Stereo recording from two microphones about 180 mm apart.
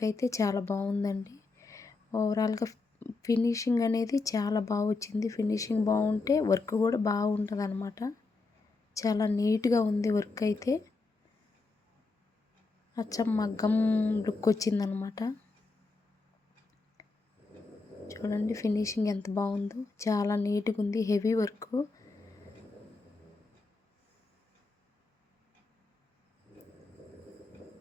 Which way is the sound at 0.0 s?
15° left (ahead or behind).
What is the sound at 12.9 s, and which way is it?
A woman's voice, 20° left (ahead or behind).